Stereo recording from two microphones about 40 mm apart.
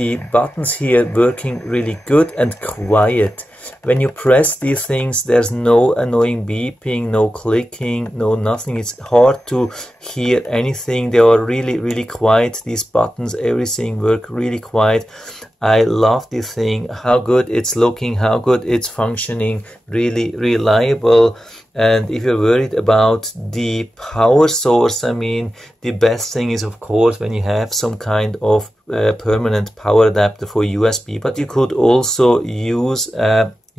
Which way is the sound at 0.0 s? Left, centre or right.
Left.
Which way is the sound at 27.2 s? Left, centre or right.
Centre.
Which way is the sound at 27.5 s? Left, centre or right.
Centre.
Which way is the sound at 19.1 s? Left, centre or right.
Left.